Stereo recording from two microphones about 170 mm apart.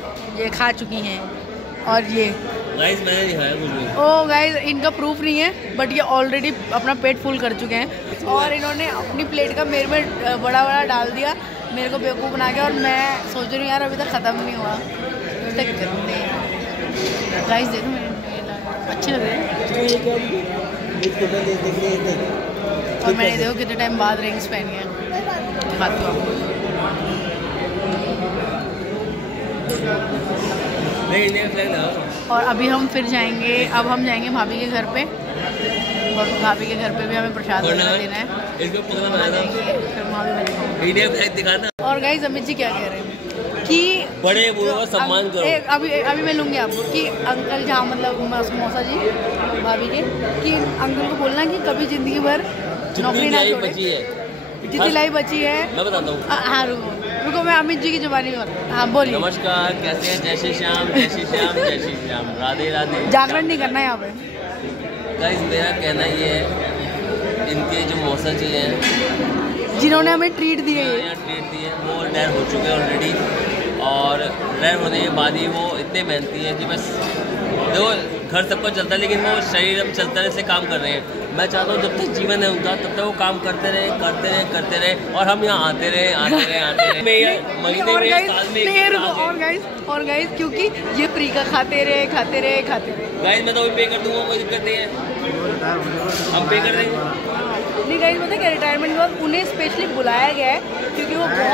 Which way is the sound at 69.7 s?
20° right (ahead or behind).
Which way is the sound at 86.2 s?
5° right (ahead or behind).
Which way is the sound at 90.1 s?
Centre (ahead or behind).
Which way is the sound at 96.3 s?
85° right.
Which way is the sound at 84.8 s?
Centre (ahead or behind).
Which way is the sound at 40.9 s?
90° left.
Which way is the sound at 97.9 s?
10° left (ahead or behind).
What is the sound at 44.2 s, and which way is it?
A man's voice, 45° right (ahead or behind).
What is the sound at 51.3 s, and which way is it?
A woman's voice, 10° left (ahead or behind).